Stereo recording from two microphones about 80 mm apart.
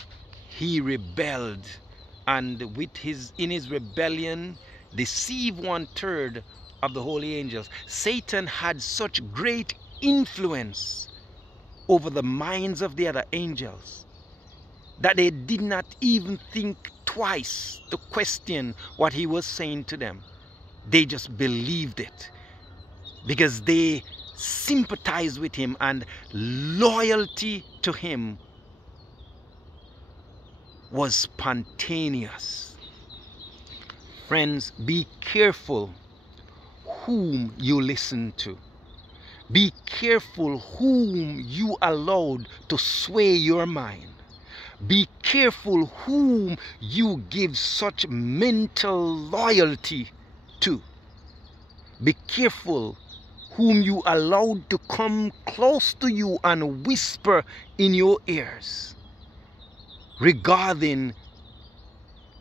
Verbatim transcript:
he rebelled, and with his in his rebellion deceived one third of the holy angels. Satan had such great influence over the minds of the other angels that they did not even think twice to question what he was saying to them. They just believed it because they sympathized with him, and loyalty to him was spontaneous. Friends, be careful whom you listen to. Be careful whom you allowed to sway your mind. Be careful whom you give such mental loyalty to. Be careful whom you allowed to come close to you and whisper in your ears regarding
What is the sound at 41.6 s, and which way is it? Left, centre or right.
Speech, centre.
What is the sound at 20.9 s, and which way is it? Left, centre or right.
Speech, centre.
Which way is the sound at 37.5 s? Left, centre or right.
Centre.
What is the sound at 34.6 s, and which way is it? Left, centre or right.
Speech, centre.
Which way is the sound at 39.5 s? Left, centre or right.
Centre.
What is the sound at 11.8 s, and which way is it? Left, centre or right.
Speech, centre.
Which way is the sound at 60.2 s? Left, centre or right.
Centre.